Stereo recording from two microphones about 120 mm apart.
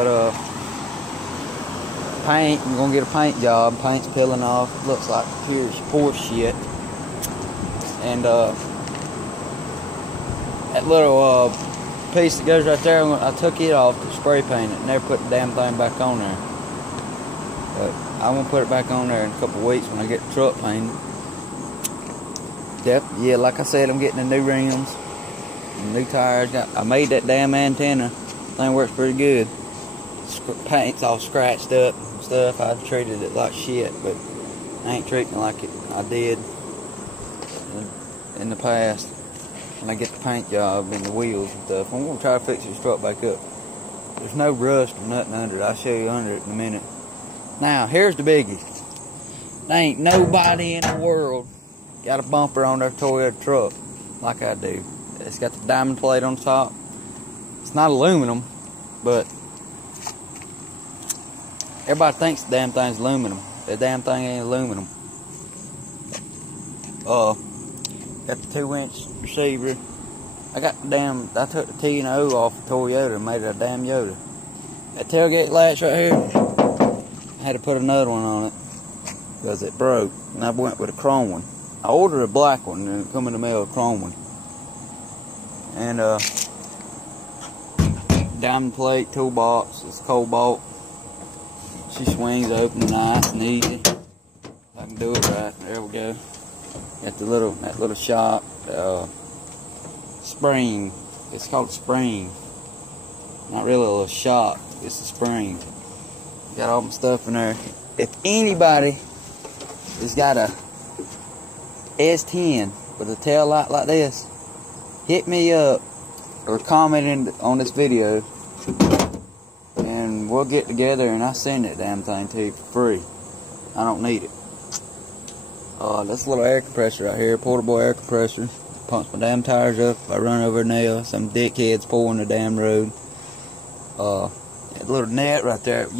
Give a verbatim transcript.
But uh, paint, I'm gonna get a paint job. Paint's peeling off. Looks like pure, poor shit. And uh, that little uh, piece that goes right there, I took it off to spray paint it. Never put the damn thing back on there. But I'm gonna put it back on there in a couple of weeks when I get the truck painted. Yep, yeah, like I said, I'm getting the new rims, new tires. Got, I made that damn antenna. Thing works pretty good. Paint's all scratched up and stuff. I treated it like shit, but I ain't treating it like it I did in the past when I get the paint job and the wheels and stuff. I'm gonna try to fix this truck back up. There's no rust or nothing under it. I'll show you under it in a minute. Now, here's the biggie. There ain't nobody in the world got a bumper on their Toyota truck like I do. It's got the diamond plate on top. It's not aluminum, but everybody thinks the damn thing's aluminum. The damn thing ain't aluminum. Uh, got the two inch receiver. I got the damn, I took the T and O off of Toyota and made it a damn Yoda. That tailgate latch right here, I had to put another one on it because it broke, and I went with a chrome one. I ordered a black one and it come in the mail, a chrome one. And uh, diamond plate toolbox, it's Cobalt. She swings open nice and easy. I can do it right. There we go. Got the little that little shop uh, spring. It's called a spring. Not really a little shop. It's a spring. Got all my stuff in there. If anybody has got a S ten with a tail light like this, hit me up or comment in, on this video, and we'll get together and I'll send that damn thing to you for free. I don't need it. Uh, this little air compressor right here, portable air compressor, pumps my damn tires up if I run over a nail. Some dickheads pulling the damn road. Uh, that little net right there.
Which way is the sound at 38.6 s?
80° right.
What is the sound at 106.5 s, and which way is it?
Speech, 55° right (ahead or behind).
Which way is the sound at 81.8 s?
35° right (ahead or behind).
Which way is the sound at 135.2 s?
20° left (ahead or behind).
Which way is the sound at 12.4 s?
75° right (ahead or behind).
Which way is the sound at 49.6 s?
90° right.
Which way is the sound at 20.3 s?
75° right (ahead or behind).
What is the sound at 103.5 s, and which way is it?
Speech, 85° right.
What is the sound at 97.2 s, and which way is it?
Speech, 35° right (ahead or behind).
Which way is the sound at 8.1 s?
60° right (ahead or behind).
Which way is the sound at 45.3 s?
70° right (ahead or behind).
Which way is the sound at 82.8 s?
40° right (ahead or behind).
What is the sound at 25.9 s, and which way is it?
Speech, 90° right.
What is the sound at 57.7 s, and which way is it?
Cricket, 75° right (ahead or behind).